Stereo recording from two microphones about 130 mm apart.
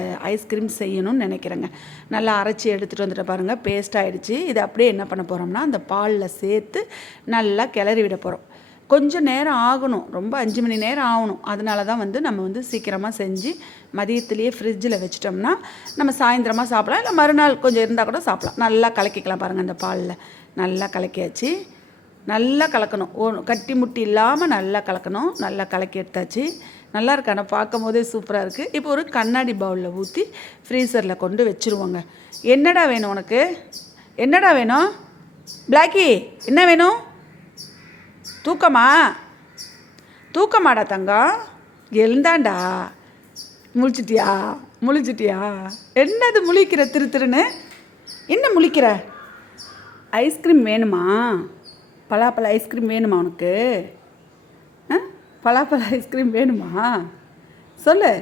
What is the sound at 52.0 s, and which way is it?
A woman's voice, 25° left (ahead or behind).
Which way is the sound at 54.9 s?
20° left (ahead or behind).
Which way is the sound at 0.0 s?
10° left (ahead or behind).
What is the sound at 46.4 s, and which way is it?
A woman's voice, 25° left (ahead or behind).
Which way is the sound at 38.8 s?
5° left (ahead or behind).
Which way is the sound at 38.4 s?
Centre (ahead or behind).